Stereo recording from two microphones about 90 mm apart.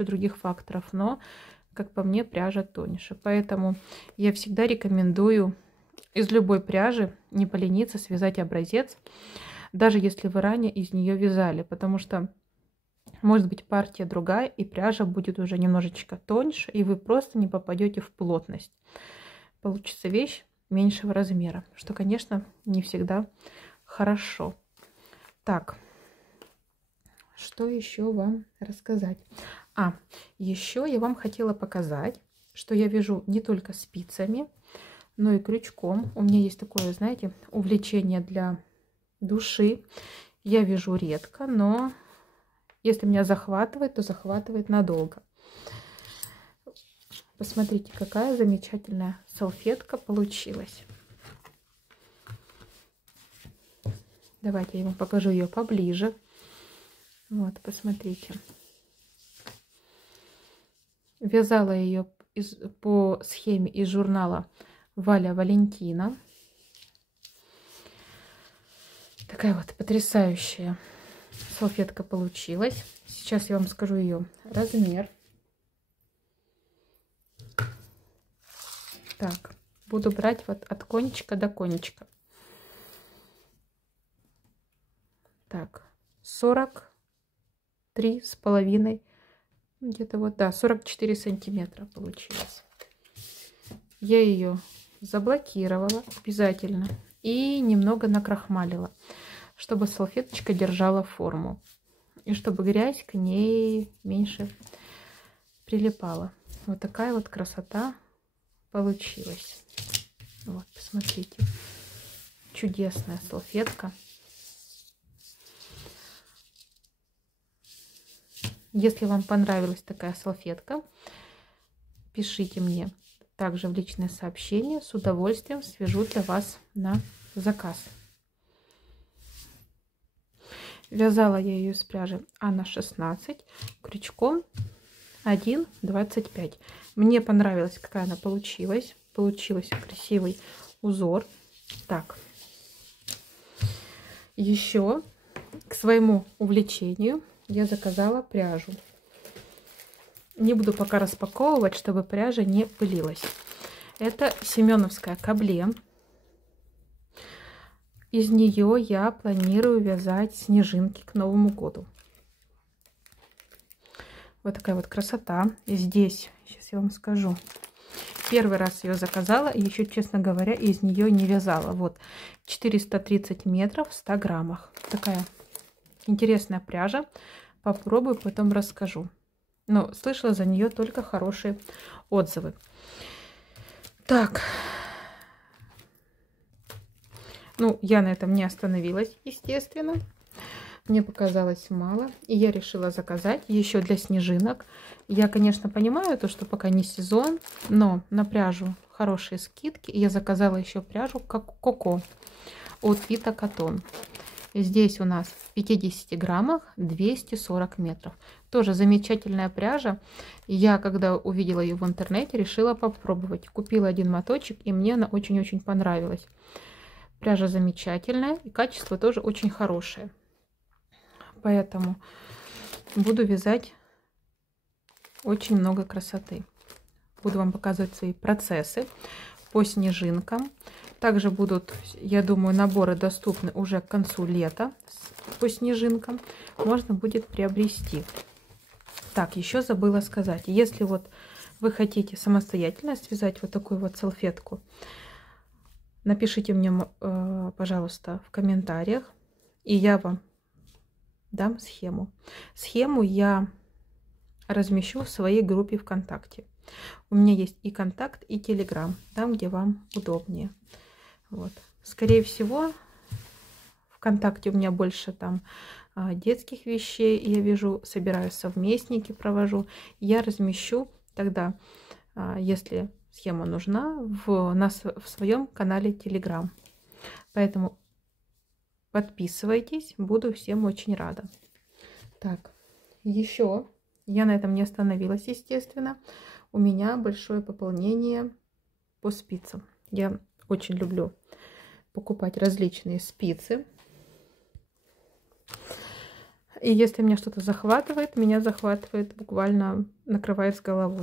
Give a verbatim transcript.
других факторов, но, как по мне, пряжа тоньше. Поэтому я всегда рекомендую из любой пряжи не полениться связать образец, даже если вы ранее из нее вязали, потому что может быть партия другая, и пряжа будет уже немножечко тоньше, и вы просто не попадете в плотность. Получится вещь меньшего размера, что, конечно, не всегда хорошо. Так, что еще вам рассказать? А, еще я вам хотела показать, что я вяжу не только спицами, но и крючком. У меня есть такое, знаете, увлечение для души. Я вяжу редко, но если меня захватывает, то захватывает надолго. Посмотрите, какая замечательная салфетка получилась. Давайте я вам покажу ее поближе. Вот, посмотрите. Вязала ее из, по схеме из журнала Валя Валентина. Такая вот потрясающая салфетка получилась. Сейчас я вам скажу ее размер. Так, буду брать вот от кончика до кончика. Так, сорок три с половиной, где-то вот, да, сорок четыре сантиметра получилось. Я ее заблокировала обязательно и немного накрахмалила, чтобы салфеточка держала форму и чтобы грязь к ней меньше прилипала. Вот такая вот красота получилась. Вот, посмотрите, чудесная салфетка. Если вам понравилась такая салфетка, пишите мне также в личное сообщение, с удовольствием свяжу для вас на заказ. Вязала я ее из пряжи А на шестнадцать крючком один двадцать пять. Мне понравилась, какая она получилась. Получился красивый узор. Так, еще к своему увлечению я заказала пряжу. Не буду пока распаковывать, чтобы пряжа не пылилась. Это семеновская кабле. Из нее я планирую вязать снежинки к Новому году. Вот такая вот красота. И здесь, сейчас я вам скажу. Первый раз ее заказала, и еще, честно говоря, из нее не вязала. Вот, четыреста тридцать метров в ста граммах. Такая интересная пряжа. Попробую, потом расскажу. Но слышала за нее только хорошие отзывы. Так. Ну, я на этом не остановилась, естественно. Мне показалось мало, и я решила заказать еще для снежинок. Я, конечно, понимаю то, что пока не сезон, но на пряжу хорошие скидки. И я заказала еще пряжу как Коко от Vita Cotton. Здесь у нас в пятидесяти граммах двести сорок метров. Тоже замечательная пряжа. Я, когда увидела ее в интернете, решила попробовать. Купила один моточек, и мне она очень-очень понравилась. Пряжа замечательная, и качество тоже очень хорошее. Поэтому буду вязать очень много красоты. Буду вам показывать свои процессы по снежинкам. Также будут, я думаю, наборы доступны уже к концу лета по снежинкам. Можно будет приобрести. Так, еще забыла сказать. Если вот вы хотите самостоятельно связать вот такую вот салфетку, напишите мне, пожалуйста, в комментариях, и я вам дам схему. Схему я размещу в своей группе ВКонтакте. У меня есть и контакт, и Телеграм, там, где вам удобнее. Вот. Скорее всего, ВКонтакте у меня больше там а, детских вещей. Я вяжу, собираю совместники, провожу. Я размещу тогда, а, если схема нужна, в, на, в своем канале Телеграм. Поэтому подписывайтесь, буду всем очень рада. Так, еще я на этом не остановилась, естественно. У меня большое пополнение по спицам. Я очень люблю покупать различные спицы. И если меня что-то захватывает, меня захватывает, буквально накрывает с головой.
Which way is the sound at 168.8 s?
Centre (ahead or behind).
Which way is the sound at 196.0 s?
Centre (ahead or behind).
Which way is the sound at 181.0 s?
15° right (ahead or behind).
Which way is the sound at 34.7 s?
20° right (ahead or behind).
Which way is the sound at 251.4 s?
Centre (ahead or behind).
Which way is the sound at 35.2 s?
40° right (ahead or behind).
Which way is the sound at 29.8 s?
5° right (ahead or behind).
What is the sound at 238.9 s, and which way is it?
Speech, centre (ahead or behind).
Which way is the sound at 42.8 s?
20° right (ahead or behind).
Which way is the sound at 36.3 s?
5° left (ahead or behind).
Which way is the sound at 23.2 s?
10° right (ahead or behind).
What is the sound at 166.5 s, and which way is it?
Speech, 25° left (ahead or behind).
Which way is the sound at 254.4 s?
Centre (ahead or behind).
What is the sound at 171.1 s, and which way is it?
Speech, 5° left (ahead or behind).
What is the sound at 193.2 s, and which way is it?
Speech, centre (ahead or behind).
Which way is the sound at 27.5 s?
80° right.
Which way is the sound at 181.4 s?
5° right (ahead or behind).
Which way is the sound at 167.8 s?
5° right (ahead or behind).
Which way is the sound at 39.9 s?
Centre (ahead or behind).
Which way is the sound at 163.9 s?
5° left (ahead or behind).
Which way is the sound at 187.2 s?
5° left (ahead or behind).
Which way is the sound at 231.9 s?
15° right (ahead or behind).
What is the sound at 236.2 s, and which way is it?
Speech, 15° right (ahead or behind).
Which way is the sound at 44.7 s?
75° right (ahead or behind).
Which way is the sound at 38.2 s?
20° right (ahead or behind).